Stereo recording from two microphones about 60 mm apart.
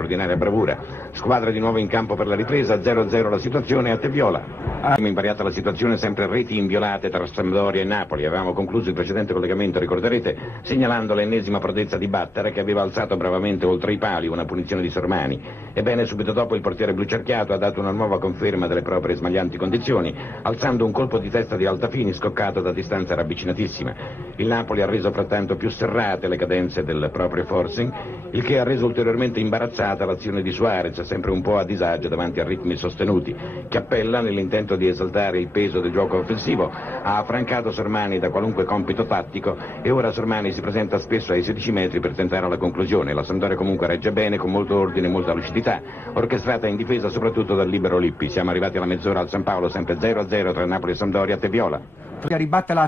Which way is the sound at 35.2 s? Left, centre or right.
Left.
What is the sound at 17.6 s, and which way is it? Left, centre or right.
A man's voice, left.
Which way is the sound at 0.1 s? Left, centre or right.
Left.